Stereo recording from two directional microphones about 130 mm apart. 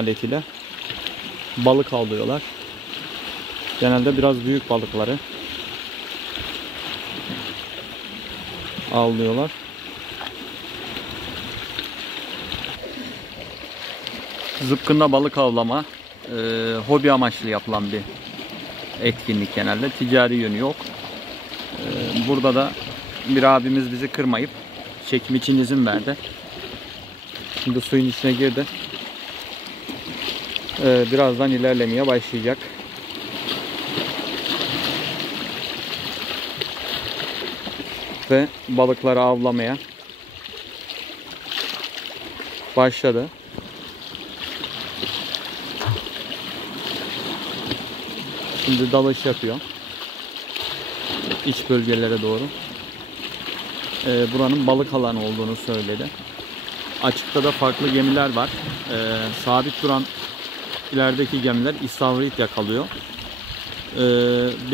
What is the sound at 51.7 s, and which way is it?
Speech, 35° right (ahead or behind).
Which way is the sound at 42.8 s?
30° right (ahead or behind).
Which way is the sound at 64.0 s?
45° right (ahead or behind).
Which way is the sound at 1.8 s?
35° right (ahead or behind).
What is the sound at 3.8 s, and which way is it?
Speech, 40° right (ahead or behind).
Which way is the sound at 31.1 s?
20° right (ahead or behind).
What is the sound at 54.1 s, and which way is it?
Speech, 30° right (ahead or behind).